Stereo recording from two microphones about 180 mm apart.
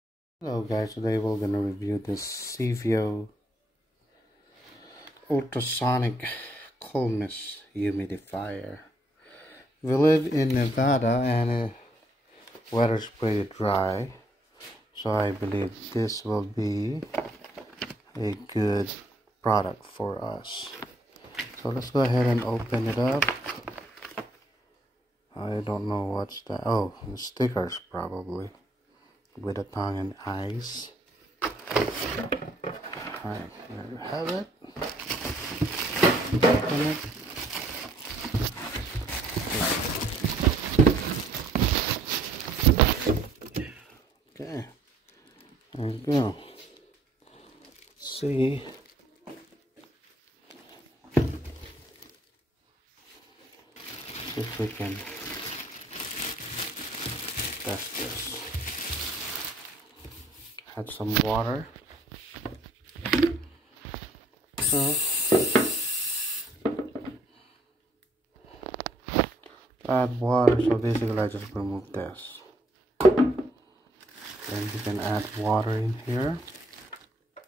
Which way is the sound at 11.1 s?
40° left (ahead or behind).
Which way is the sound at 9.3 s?
10° left (ahead or behind).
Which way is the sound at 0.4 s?
20° left (ahead or behind).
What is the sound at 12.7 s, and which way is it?
Speech, 25° left (ahead or behind).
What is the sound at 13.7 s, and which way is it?
Speech, 15° left (ahead or behind).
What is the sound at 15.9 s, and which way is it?
Speech, 15° left (ahead or behind).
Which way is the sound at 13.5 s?
35° left (ahead or behind).